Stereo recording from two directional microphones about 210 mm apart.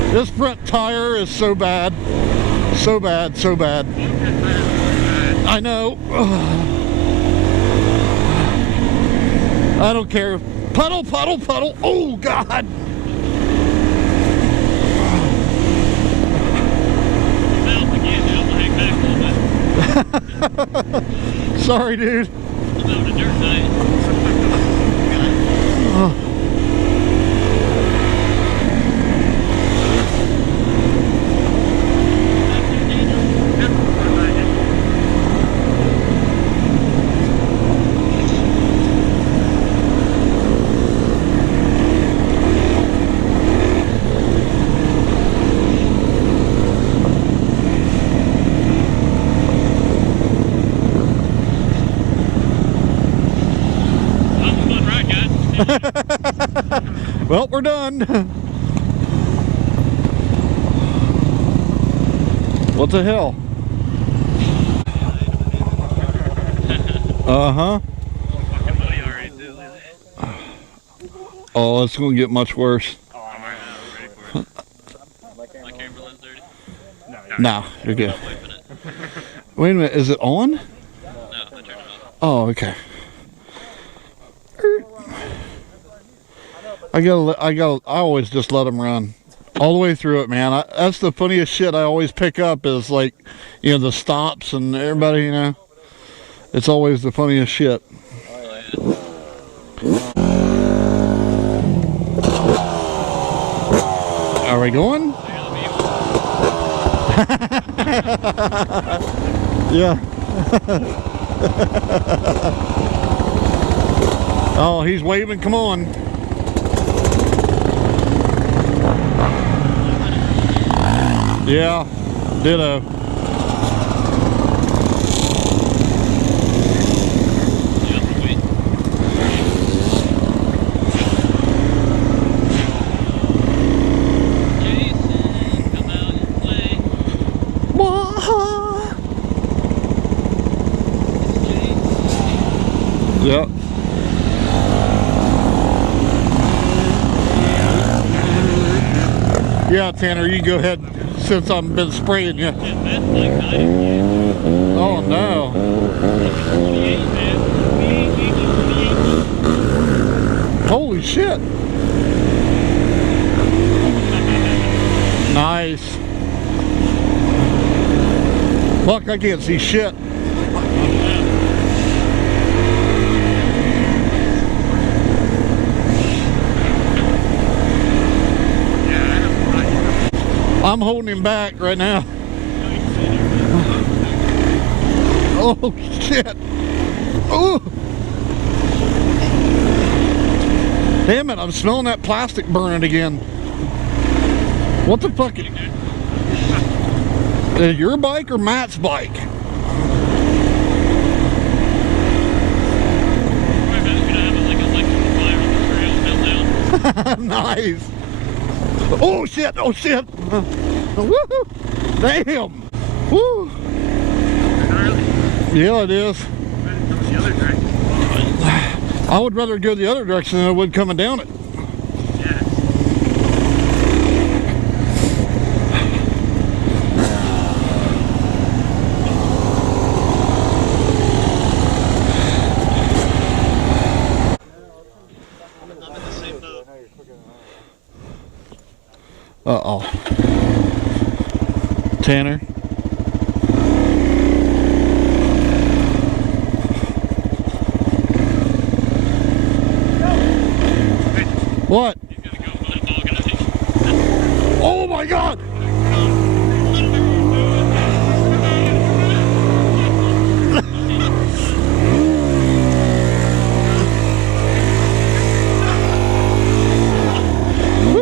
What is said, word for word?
This front tire is so bad. So bad, so bad. I know. I don't care. Puddle, puddle, puddle. Oh, God. Sorry, dude. Oh. Well, we're done. What the hell? Uh-huh. Oh, it's going to get much worse. Oh, I'm ready for it. My camera lens dirty? No, no, you're good. Wait a minute, is it on? No, I turned it off. Oh, okay. I gotta, I gotta, I always just let them run all the way through it, man. I, that's the funniest shit I always pick up is like, you know, the stops and everybody, you know, it's always the funniest shit. Are we going? Yeah. Oh, he's waving. Come on. Yeah, ditto. Jason, come out and play. Yep. Yeah, Tanner, you go ahead. Since I've been spraying you. Oh no. Holy shit. Nice. Fuck, I can't see shit. I'm holding him back right now. Oh shit. Oh. Damn it, I'm smelling that plastic burning again. What the fuck? Is your bike or Matt's bike? Nice. Oh shit, oh shit. Woo-hoo. Damn. Woo. Yeah, it is. The other direction. I would rather go the other direction than I would coming down it. Yeah. I'm in the same boat. Uh-oh. Tanner. What? Oh my God!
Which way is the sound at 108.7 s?
10° right (ahead or behind).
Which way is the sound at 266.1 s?
10° right (ahead or behind).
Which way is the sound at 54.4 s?
10° right (ahead or behind).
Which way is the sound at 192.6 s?
10° right (ahead or behind).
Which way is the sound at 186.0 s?
5° right (ahead or behind).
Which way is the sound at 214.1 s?
15° right (ahead or behind).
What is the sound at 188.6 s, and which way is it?
Vehicle, 15° right (ahead or behind).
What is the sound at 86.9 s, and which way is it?
Speech, 15° right (ahead or behind).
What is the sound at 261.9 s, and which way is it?
Vehicle, 10° right (ahead or behind).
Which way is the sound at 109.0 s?
15° right (ahead or behind).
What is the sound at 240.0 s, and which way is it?
Motorcycle, 15° right (ahead or behind).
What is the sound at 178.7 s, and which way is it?
Vehicle, 15° right (ahead or behind).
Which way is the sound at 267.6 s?
10° right (ahead or behind).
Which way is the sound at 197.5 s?
10° right (ahead or behind).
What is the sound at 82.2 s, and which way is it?
Speech, 30° right (ahead or behind).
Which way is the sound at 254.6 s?
5° right (ahead or behind).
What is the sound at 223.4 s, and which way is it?
Vehicle, 15° right (ahead or behind).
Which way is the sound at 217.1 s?
15° right (ahead or behind).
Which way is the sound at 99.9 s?
20° right (ahead or behind).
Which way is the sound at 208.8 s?
10° right (ahead or behind).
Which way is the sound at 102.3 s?
10° right (ahead or behind).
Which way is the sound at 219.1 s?
10° right (ahead or behind).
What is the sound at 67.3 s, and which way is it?
Speech, 10° right (ahead or behind).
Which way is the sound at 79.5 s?
15° right (ahead or behind).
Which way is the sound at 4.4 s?
10° right (ahead or behind).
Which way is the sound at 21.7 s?
10° right (ahead or behind).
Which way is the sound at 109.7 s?
10° right (ahead or behind).